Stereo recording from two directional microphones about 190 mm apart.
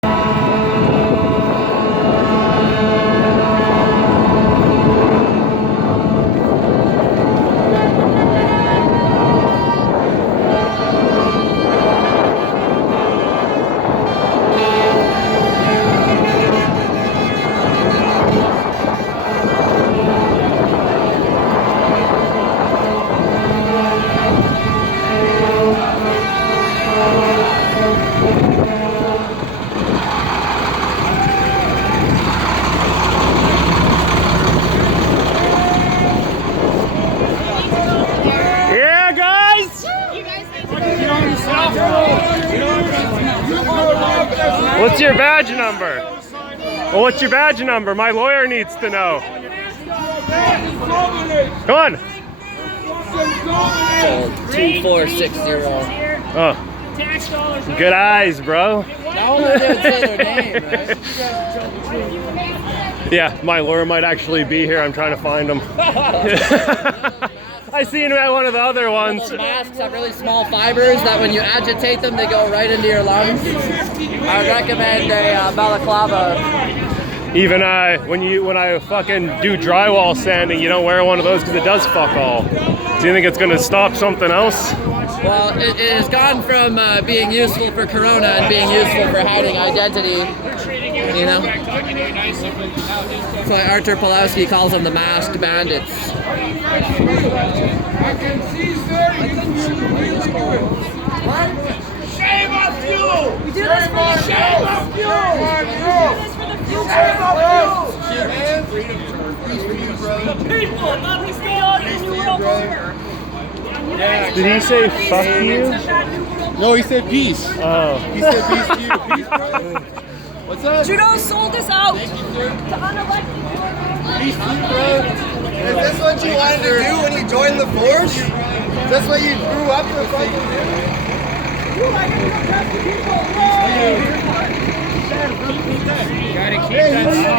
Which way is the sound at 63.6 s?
15° left (ahead or behind).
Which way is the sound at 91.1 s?
50° left (ahead or behind).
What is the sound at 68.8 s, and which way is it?
Speech, 10° left (ahead or behind).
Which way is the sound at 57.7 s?
5° right (ahead or behind).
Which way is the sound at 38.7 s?
20° right (ahead or behind).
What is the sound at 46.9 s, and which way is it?
Speech, 15° right (ahead or behind).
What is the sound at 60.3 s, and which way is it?
Speech, 5° right (ahead or behind).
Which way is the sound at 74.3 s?
10° left (ahead or behind).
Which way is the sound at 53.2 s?
45° right (ahead or behind).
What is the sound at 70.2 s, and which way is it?
Speech, 55° left (ahead or behind).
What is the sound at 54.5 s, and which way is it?
Speech, 40° left (ahead or behind).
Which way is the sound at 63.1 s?
5° left (ahead or behind).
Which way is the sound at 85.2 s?
50° left (ahead or behind).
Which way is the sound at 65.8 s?
45° left (ahead or behind).